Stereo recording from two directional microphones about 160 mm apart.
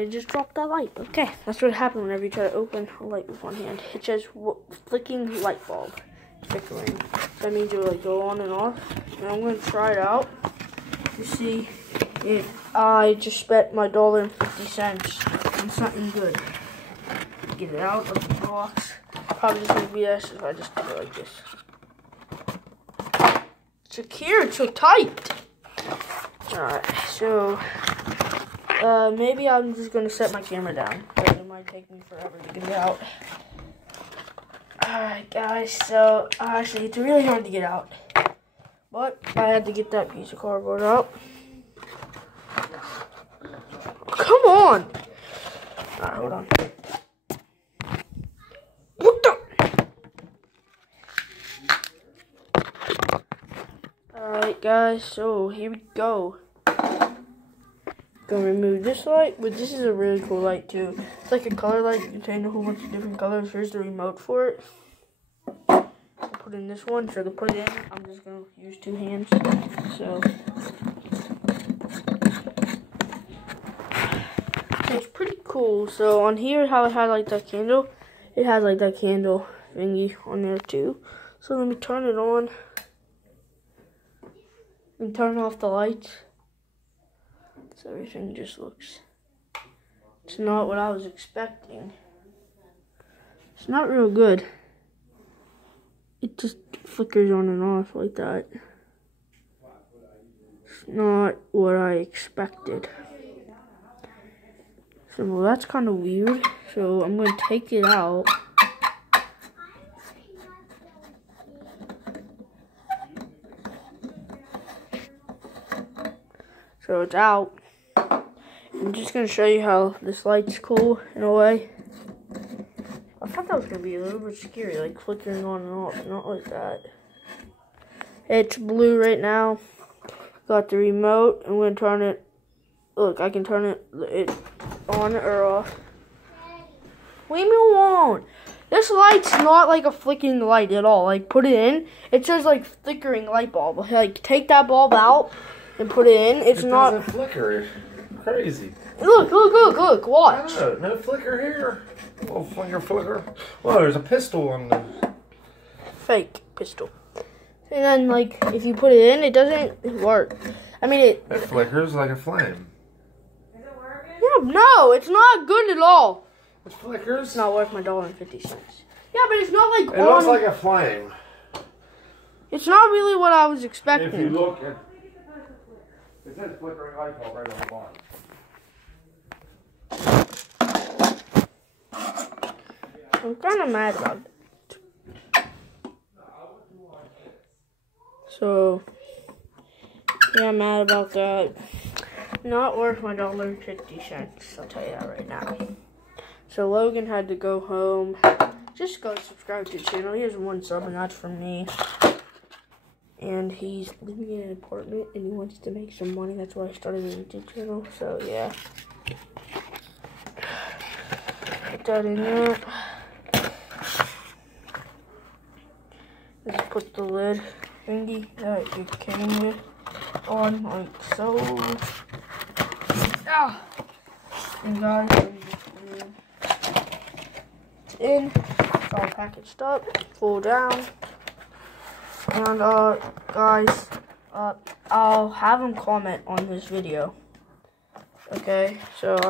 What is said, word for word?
It just dropped that light. Okay, that's what happens whenever you try to open a light with one hand. It says flicking light bulb flickering. That means you'll like go on and off. And I'm gonna try it out to see if I just spent my dollar and fifty cents on something good. Get it out of the box. Probably just gonna be this if I just do it like this. It's secure. It's so tight. All right, so. Uh, maybe I'm just gonna set my camera down, but it might take me forever to get it out. Alright guys, so actually it's really hard to get out, but I had to get that piece of cardboard out. Come on! Alright, hold on. What the? Alright guys, so here we go. Gonna remove this light, but this is a really cool light too. It's like a color light. You can change a whole bunch of different colors. Here's the remote for it. I'll put in this one, so to put it in, I'm just gonna use two hands. So it's pretty cool. So on here, how it had like that candle, it has like that candle thingy on there too. So let me turn it on and turn off the lights. So everything just looks, it's not what I was expecting. It's not real good. It just flickers on and off like that. It's not what I expected. So well, that's kind of weird. So I'm going to take it out. So it's out. I'm just going to show you how this light's cool in a way. I thought that was going to be a little bit scary, like flickering on and off, not like that. It's blue right now. Got the remote. I'm going to turn it. Look, I can turn it, it on or off. Leave me alone. This light's not like a flicking light at all. Like, put it in. It says like flickering light bulb. Like, take that bulb out and put it in. It's it not. It doesn't flicker. Crazy. Look, look, look, look, watch. No, no flicker here. Little finger flicker. Oh, there's a pistol on the fake pistol. And then, like, if you put it in, it doesn't work. I mean, it. It flickers like a flame. Is it working? Yeah, no, it's not good at all. It flickers. It's not worth my dollar and fifty cents. Yeah, but it's not like. It on. looks like a flame. It's not really what I was expecting. If you look at. It says flickering light bulb right on the bottom. I'm kind of mad about it. So, yeah, I'm mad about that. Not worth my dollar and fifty cents, I'll tell you that right now. So, Logan had to go home. Just go subscribe to the channel. He has one sub, and that's from me. And he's living in an apartment, and he wants to make some money. That's why I started a YouTube channel. So, yeah. Put that in there. Let's put the lid thingy that it came with on, like so. Ah! And guys, it's in. It's all packaged up. Full down. And, uh, guys, uh, I'll have them comment on this video. Okay, so.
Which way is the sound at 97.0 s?
20° right (ahead or behind).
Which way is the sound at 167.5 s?
5° left (ahead or behind).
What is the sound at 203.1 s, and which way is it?
Speech, 15° left (ahead or behind).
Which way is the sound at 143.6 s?
20° left (ahead or behind).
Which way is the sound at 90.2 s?
10° left (ahead or behind).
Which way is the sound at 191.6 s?
30° right (ahead or behind).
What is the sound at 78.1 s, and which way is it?
A woman's voice, 15° right (ahead or behind).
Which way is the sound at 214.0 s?
5° left (ahead or behind).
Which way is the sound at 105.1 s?
10° right (ahead or behind).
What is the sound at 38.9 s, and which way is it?
Speech, 15° right (ahead or behind).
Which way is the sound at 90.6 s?
5° right (ahead or behind).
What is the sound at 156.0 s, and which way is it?
A woman's voice, 20° right (ahead or behind).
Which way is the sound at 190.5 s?
40° right (ahead or behind).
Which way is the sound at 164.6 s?
20° right (ahead or behind).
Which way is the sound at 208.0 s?
20° left (ahead or behind).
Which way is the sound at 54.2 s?
20° left (ahead or behind).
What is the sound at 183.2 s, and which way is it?
A woman's voice, centre (ahead or behind).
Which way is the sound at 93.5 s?
25° right (ahead or behind).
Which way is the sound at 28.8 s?
20° right (ahead or behind).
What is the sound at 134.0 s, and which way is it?
Speech, 10° right (ahead or behind).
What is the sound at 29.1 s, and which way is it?
A woman's voice, 35° right (ahead or behind).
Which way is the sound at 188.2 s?
30° right (ahead or behind).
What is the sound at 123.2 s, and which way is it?
Speech, 5° right (ahead or behind).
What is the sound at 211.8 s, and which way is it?
Speech, 5° right (ahead or behind).